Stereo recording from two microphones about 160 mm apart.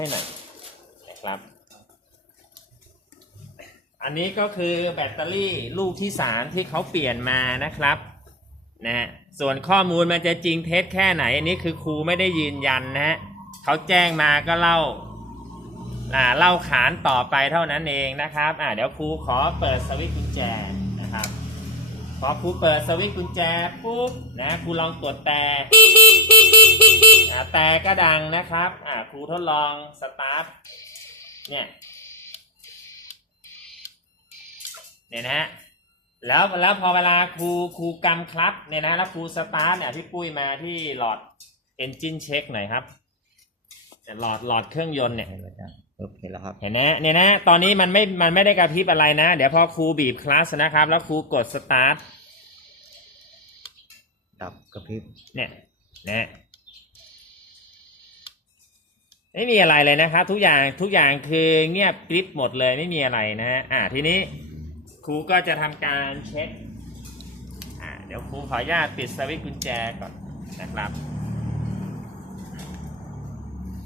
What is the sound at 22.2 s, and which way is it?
Speech, 25° left (ahead or behind).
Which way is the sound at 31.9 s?
15° left (ahead or behind).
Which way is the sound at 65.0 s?
75° left (ahead or behind).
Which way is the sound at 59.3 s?
55° left (ahead or behind).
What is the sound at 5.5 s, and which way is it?
Speech, 15° left (ahead or behind).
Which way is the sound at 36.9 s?
35° left (ahead or behind).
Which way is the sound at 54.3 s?
15° right (ahead or behind).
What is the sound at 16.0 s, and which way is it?
Speech, 5° right (ahead or behind).